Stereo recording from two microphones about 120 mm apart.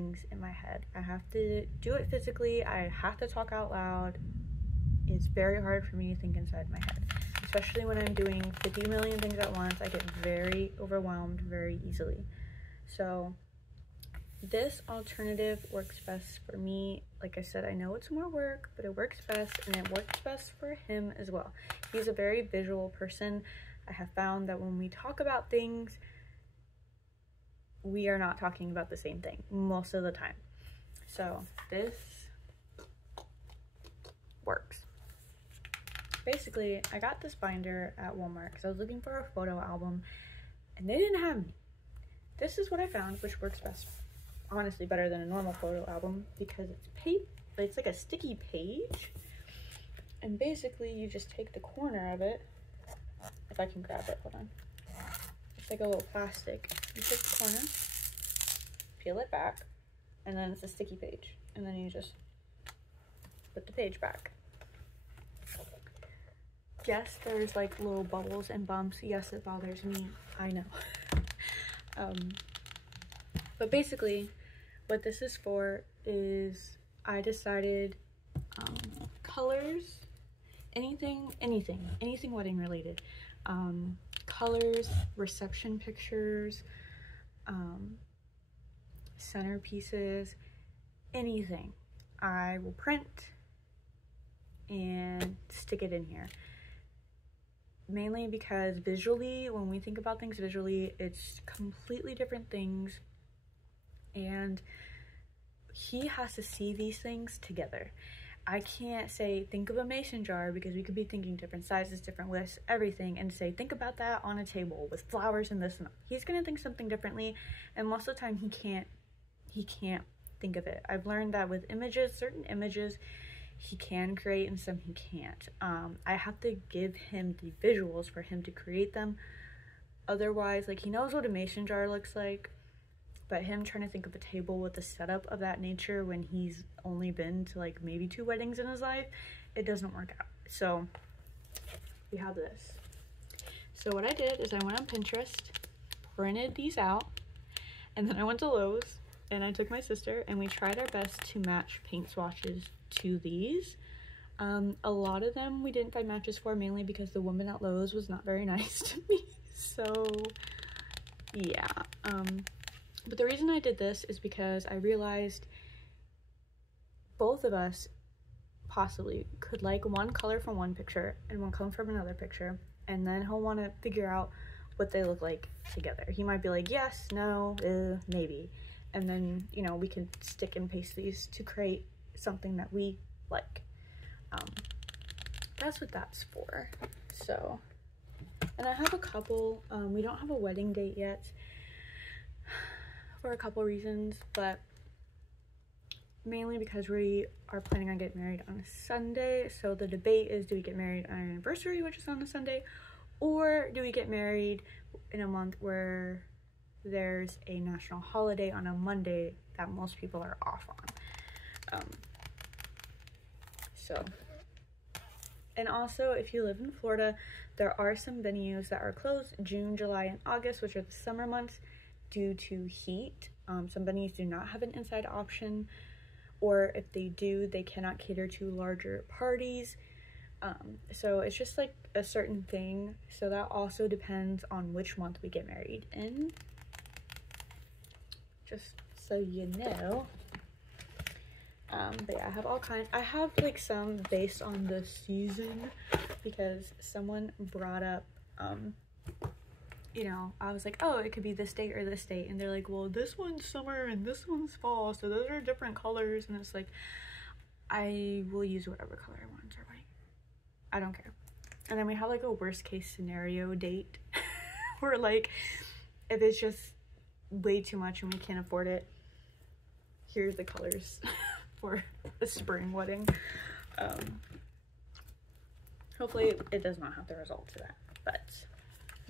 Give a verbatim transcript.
things in my head. I have to do it physically. I have to talk out loud. It's very hard for me to think inside my head, especially when I'm doing fifty million things at once. I get very overwhelmed very easily. So this alternative works best for me. Like I said, I know it's more work, but it works best, and it works best for him as well. He's a very visual person. I have found that when we talk about things, we are not talking about the same thing most of the time. So this works. Basically, I got this binder at Walmart because I was looking for a photo album and they didn't have any. This is what I found, which works best, honestly better than a normal photo album, because it's paper, it's like a sticky page, and basically you just take the corner of it. If I can grab it, hold on. It's like a little plastic. You take the corner, peel it back, and then it's a sticky page, and then you just put the page back. Yes, there's like little bubbles and bumps. Yes, it bothers me, I know. um but basically what this is for is I decided um colors, anything anything anything wedding related, um colors, reception pictures, um centerpieces, anything I will print and stick it in here. Mainly because visually, when we think about things visually, it's completely different things, and he has to see these things together. I can't say think of a mason jar, because we could be thinking different sizes, different lists, everything, and say think about that on a table with flowers and this and that. He's gonna think something differently, and most of the time he can't he can't think of it. I've learned that with images, certain images he can create and some he can't. um I have to give him the visuals for him to create them. Otherwise, like, he knows what a mason jar looks like, but him trying to think of a table with a setup of that nature when he's only been to like maybe two weddings in his life, it doesn't work out. So we have this. So what I did is I went on Pinterest, printed these out, and then I went to Lowe's and I took my sister and we tried our best to match paint swatches to these. Um, a lot of them we didn't find matches for, mainly because the woman at Lowe's was not very nice to me. So yeah, um, but the reason I did this is because I realized both of us possibly could like one color from one picture and one color from another picture, and then he'll want to figure out what they look like together. He might be like, yes, no, uh, maybe, and then, you know, we can stick and paste these to create something that we like. Um, that's what that's for. So, and I have a couple, um, we don't have a wedding date yet for a couple reasons, but mainly because we are planning on getting married on a Sunday. So the debate is, do we get married on our anniversary, which is on a Sunday, or do we get married in a month where there's a national holiday on a Monday that most people are off on? Um, so, and also if you live in Florida, there are some venues that are closed June, July, and August, which are the summer months, due to heat. Um, some venues do not have an inside option, or if they do, they cannot cater to larger parties. Um, so it's just like a certain thing. So that also depends on which month we get married in. Just so you know. Um, but yeah, I have all kinds. I have like some based on the season, because someone brought up, um, you know, I was like, oh, it could be this date or this date. And they're like, well, this one's summer and this one's fall, so those are different colors. And it's like, I will use whatever color I want or white. I don't care. And then we have like a worst case scenario date where like, if it's just way too much and we can't afford it, here's the colors for the spring wedding. Um, hopefully it does not have to result to that, but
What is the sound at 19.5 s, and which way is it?
Speech, centre (ahead or behind).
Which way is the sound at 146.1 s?
45° right (ahead or behind).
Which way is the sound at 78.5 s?
25° right (ahead or behind).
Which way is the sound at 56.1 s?
25° right (ahead or behind).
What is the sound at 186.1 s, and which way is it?
Computer keyboard, 25° right (ahead or behind).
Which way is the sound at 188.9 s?
40° right (ahead or behind).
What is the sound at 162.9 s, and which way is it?
Speech, 40° right (ahead or behind).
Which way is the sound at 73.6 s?
15° right (ahead or behind).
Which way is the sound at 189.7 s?
50° right (ahead or behind).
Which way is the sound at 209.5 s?
15° right (ahead or behind).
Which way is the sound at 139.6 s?
25° right (ahead or behind).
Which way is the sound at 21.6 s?
Centre (ahead or behind).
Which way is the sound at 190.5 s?
25° right (ahead or behind).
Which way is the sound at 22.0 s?
20° right (ahead or behind).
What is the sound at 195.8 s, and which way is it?
Speech, 20° right (ahead or behind).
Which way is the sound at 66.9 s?
20° right (ahead or behind).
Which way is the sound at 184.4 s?
10° right (ahead or behind).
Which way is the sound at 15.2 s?
5° right (ahead or behind).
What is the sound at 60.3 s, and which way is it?
A woman's voice, 15° right (ahead or behind).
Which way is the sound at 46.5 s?
25° right (ahead or behind).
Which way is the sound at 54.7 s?
5° left (ahead or behind).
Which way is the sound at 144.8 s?
20° right (ahead or behind).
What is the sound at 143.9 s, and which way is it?
Speech, 35° right (ahead or behind).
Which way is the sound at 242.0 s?
25° right (ahead or behind).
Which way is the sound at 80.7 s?
50° right (ahead or behind).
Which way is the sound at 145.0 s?
45° right (ahead or behind).